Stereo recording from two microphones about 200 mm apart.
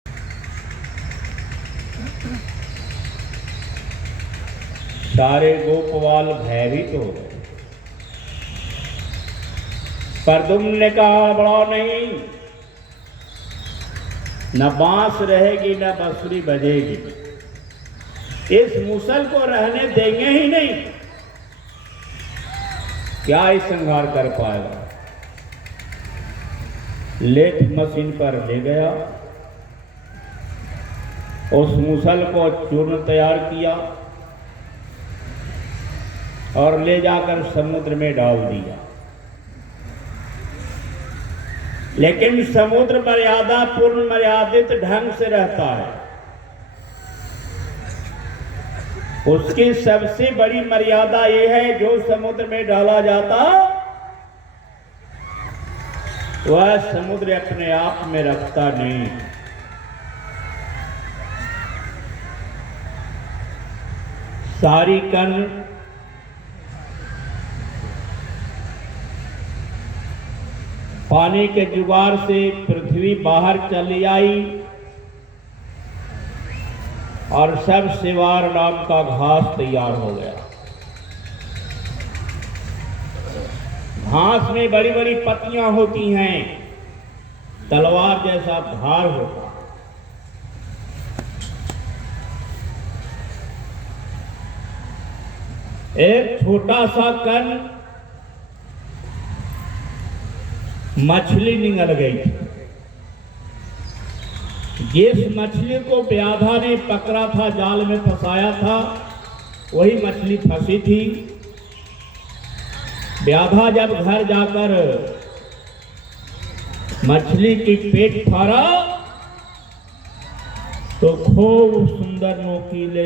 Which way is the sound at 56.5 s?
40° right (ahead or behind).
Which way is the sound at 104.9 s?
40° right (ahead or behind).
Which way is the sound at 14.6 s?
40° right (ahead or behind).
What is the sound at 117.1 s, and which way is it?
A man's voice, 35° right (ahead or behind).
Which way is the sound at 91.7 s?
30° right (ahead or behind).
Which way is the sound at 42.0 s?
35° right (ahead or behind).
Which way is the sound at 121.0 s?
35° right (ahead or behind).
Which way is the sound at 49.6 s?
40° right (ahead or behind).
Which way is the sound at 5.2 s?
45° right (ahead or behind).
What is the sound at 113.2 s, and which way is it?
A man's voice, 40° right (ahead or behind).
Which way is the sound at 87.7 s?
40° right (ahead or behind).